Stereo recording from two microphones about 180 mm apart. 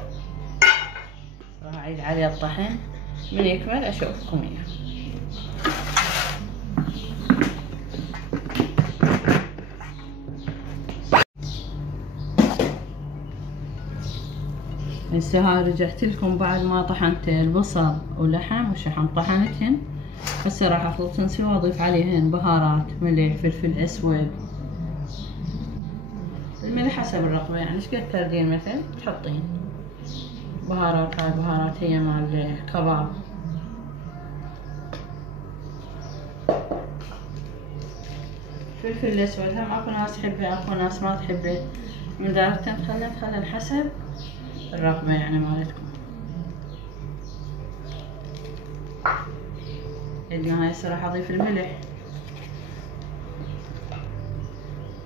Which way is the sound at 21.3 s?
50° right (ahead or behind).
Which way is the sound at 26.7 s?
55° right (ahead or behind).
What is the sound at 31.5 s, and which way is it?
Speech, 55° right (ahead or behind).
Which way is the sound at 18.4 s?
50° right (ahead or behind).